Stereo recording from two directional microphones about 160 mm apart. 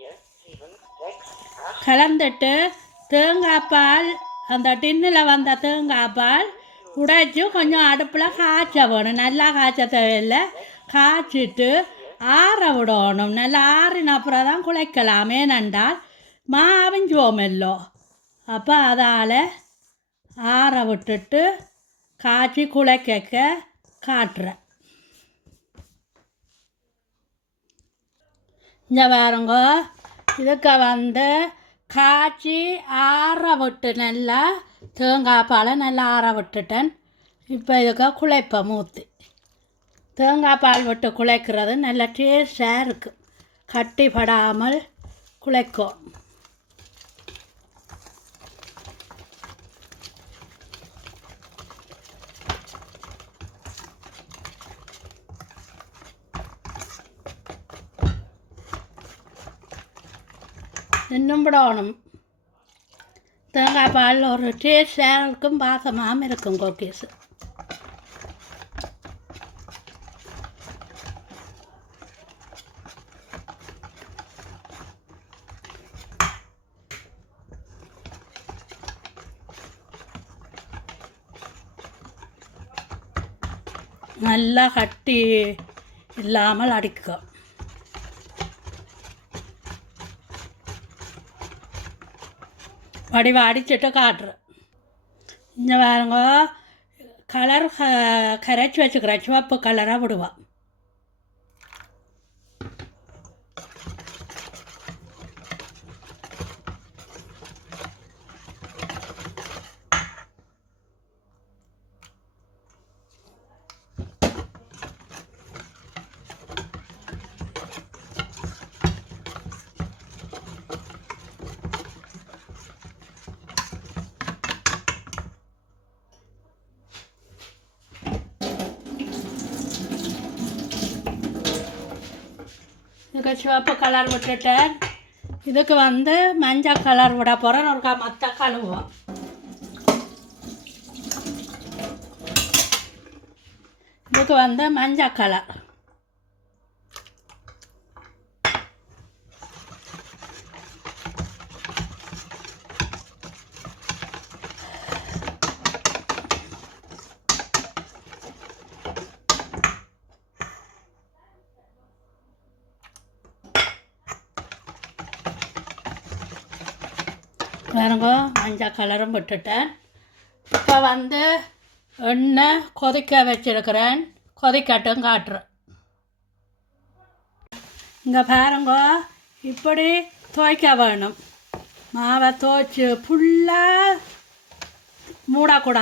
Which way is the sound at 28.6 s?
35° left (ahead or behind).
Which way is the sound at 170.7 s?
20° left (ahead or behind).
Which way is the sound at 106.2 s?
5° right (ahead or behind).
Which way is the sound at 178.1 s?
50° left (ahead or behind).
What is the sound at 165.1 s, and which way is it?
Typing, 5° left (ahead or behind).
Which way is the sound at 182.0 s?
60° left (ahead or behind).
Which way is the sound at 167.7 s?
45° left (ahead or behind).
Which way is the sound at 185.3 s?
55° left (ahead or behind).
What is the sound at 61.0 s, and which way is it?
Speech, 50° left (ahead or behind).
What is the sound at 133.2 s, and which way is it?
A woman's voice, 50° left (ahead or behind).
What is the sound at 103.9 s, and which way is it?
Engine, centre (ahead or behind).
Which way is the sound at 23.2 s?
50° left (ahead or behind).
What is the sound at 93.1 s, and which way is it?
Speech, 45° left (ahead or behind).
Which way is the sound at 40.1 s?
45° left (ahead or behind).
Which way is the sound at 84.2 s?
50° left (ahead or behind).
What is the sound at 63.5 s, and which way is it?
Speech, 50° left (ahead or behind).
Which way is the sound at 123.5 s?
10° right (ahead or behind).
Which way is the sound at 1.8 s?
55° left (ahead or behind).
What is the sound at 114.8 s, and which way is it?
Wood, 5° right (ahead or behind).